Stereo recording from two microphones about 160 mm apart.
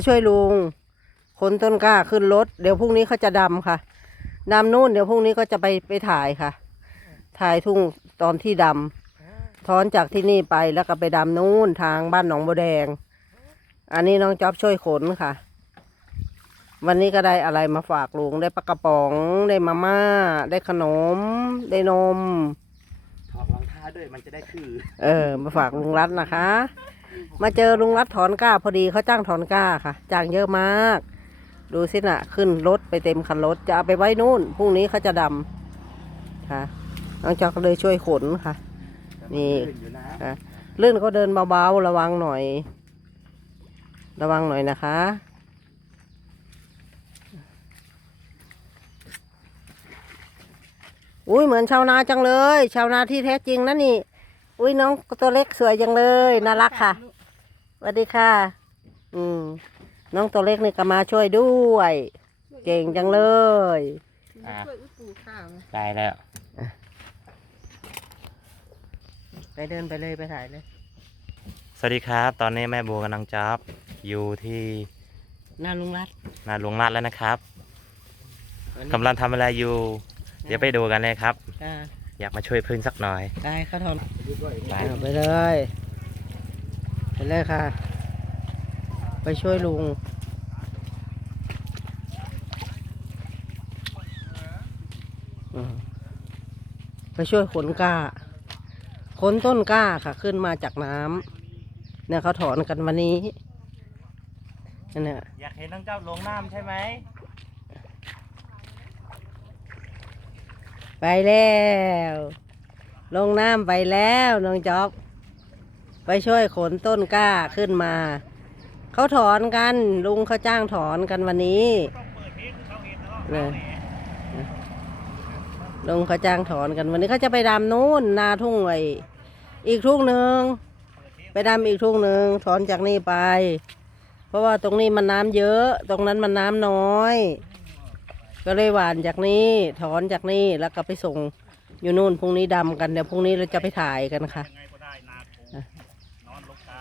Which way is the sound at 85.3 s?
5° left (ahead or behind).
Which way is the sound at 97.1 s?
10° left (ahead or behind).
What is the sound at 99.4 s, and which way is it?
Speech, 5° left (ahead or behind).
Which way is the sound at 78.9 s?
5° right (ahead or behind).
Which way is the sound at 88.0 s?
55° right (ahead or behind).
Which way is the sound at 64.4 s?
25° right (ahead or behind).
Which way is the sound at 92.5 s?
30° right (ahead or behind).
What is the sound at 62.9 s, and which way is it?
Speech, 10° right (ahead or behind).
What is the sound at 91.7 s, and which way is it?
Wild animals, 25° right (ahead or behind).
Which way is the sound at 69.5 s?
15° right (ahead or behind).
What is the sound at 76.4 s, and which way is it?
Speech, 5° right (ahead or behind).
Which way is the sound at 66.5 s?
20° right (ahead or behind).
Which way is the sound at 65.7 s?
25° right (ahead or behind).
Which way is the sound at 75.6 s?
55° right (ahead or behind).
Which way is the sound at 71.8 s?
Centre (ahead or behind).